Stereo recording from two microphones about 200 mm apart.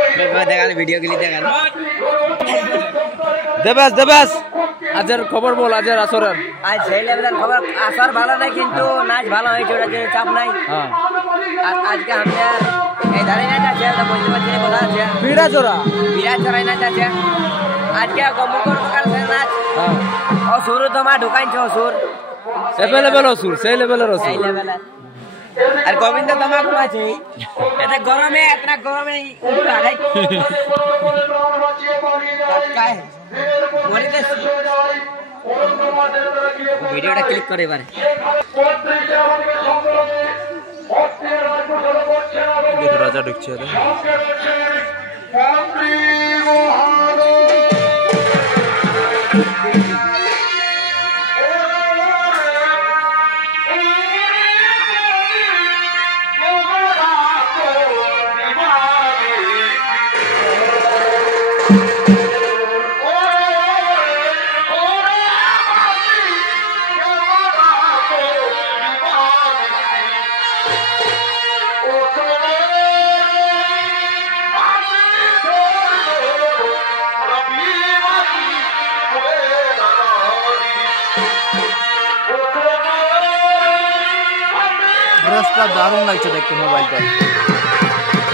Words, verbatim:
দেখালে video clip দেখান দেবাস দেবাস আজের খবর বল আজের আসরের আজ সেই লেভেলের খবর আসর ভালো নাই কিন্তু নাচ ভালো হয়েছে ওটা যে চাপ নাই হ্যাঁ আর আজকে আমরা এই ধারে নাচ আছে এটা বলতে পারছি বলা আছে বিড়া জোড়া বিড়া জোড়া নাচ আছে আজকে গম্বুকর প্রকার নাচ হ্যাঁ ও সুর তোমা ঢুকাইছে সুর अवेलेबल असुर সেই লেভেলের असुर সেই লেভেলের আর গোবিন্দ তোমাকে আছে এটা গরমে এতনা গরমে উঠা নাই কাই মরি দেছি ভিডিওটা ক্লিক করে এবারে দেখো রাজা ঢুকছে রে দারুণ লাগছে দেখতে মোবাইলটা।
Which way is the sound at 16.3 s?
5° left (ahead or behind).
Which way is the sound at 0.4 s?
70° left (ahead or behind).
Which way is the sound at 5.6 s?
5° left (ahead or behind).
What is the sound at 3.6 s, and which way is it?
Speech, 10° left (ahead or behind).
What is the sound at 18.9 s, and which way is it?
Music, centre (ahead or behind).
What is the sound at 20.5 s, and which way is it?
Speech, 10° left (ahead or behind).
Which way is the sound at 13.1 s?
5° right (ahead or behind).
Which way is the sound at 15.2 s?
15° left (ahead or behind).